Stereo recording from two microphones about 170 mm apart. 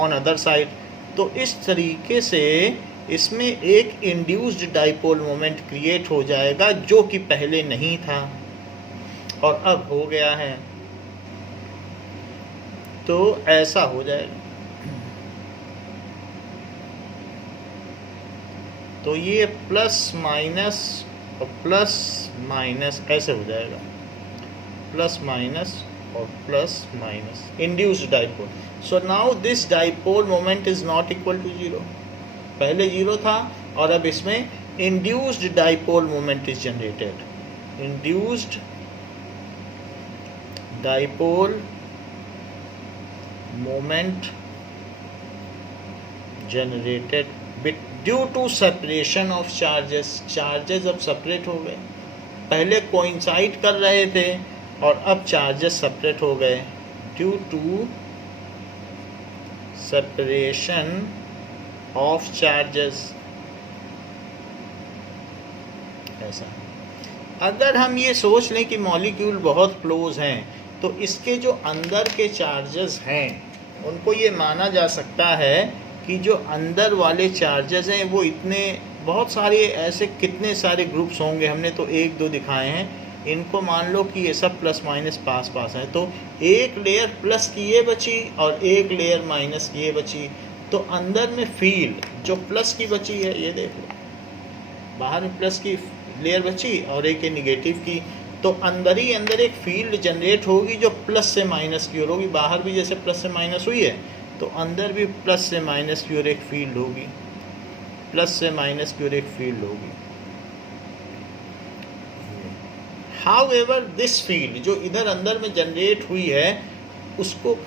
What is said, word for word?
On other side. तो इस तरीके से इसमें एक इंड्यूस्ड डाइपोल मोमेंट क्रिएट हो जाएगा जो कि पहले नहीं था और अब हो गया है। तो ऐसा हो जाएगा। तो ये प्लस माइनस और प्लस माइनस ऐसे हो जाएगा, प्लस माइनस और plus minus induced dipole. So now this dipole moment is not equal to zero. पहले जीरो था और अब इसमें induced dipole moment is generated. Induced dipole moment generated due to separation of charges. Charges अब separate हो गए, पहले coincide कर रहे थे और अब चार्जेस सेपरेट हो गए due to separation of charges. ऐसा अगर हम ये सोच लें कि मॉलिक्यूल बहुत क्लोज हैं तो इसके जो अंदर के चार्जेस हैं उनको ये माना जा सकता है कि जो अंदर वाले चार्जेस हैं वो इतने बहुत सारे ऐसे कितने सारे ग्रुप्स होंगे, हमने तो एक दो दिखाए हैं, इनको मान लो कि ये सब प्लस माइनस पास पास है। तो एक लेयर प्लस की ये बची और एक लेयर माइनस की ये बची। तो अंदर में फील्ड जो प्लस की बची है, ये देखो बाहर में प्लस की लेयर बची और एक है निगेटिव की। तो अंदर ही अंदर एक फील्ड जनरेट होगी जो प्लस से माइनस की ओर होगी। बाहर भी जैसे प्लस से माइनस हुई है तो अंदर भी प्लस से माइनस की ओर एक फील्ड होगी, प्लस से माइनस की ओर एक फील्ड होगी। हाउएवर दिस फील्ड जो इधर अंदर में जनरेट हुई है उसको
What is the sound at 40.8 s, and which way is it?
Speech, 50° right (ahead or behind).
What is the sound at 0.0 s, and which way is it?
Speech, 55° right (ahead or behind).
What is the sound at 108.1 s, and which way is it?
Speech, 50° right (ahead or behind).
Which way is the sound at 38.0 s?
50° right (ahead or behind).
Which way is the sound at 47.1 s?
50° right (ahead or behind).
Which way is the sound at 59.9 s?
50° right (ahead or behind).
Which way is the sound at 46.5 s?
55° right (ahead or behind).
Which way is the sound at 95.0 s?
35° right (ahead or behind).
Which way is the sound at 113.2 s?
50° right (ahead or behind).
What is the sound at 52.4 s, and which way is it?
A man's voice, 45° right (ahead or behind).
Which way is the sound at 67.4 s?
50° right (ahead or behind).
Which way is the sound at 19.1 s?
50° right (ahead or behind).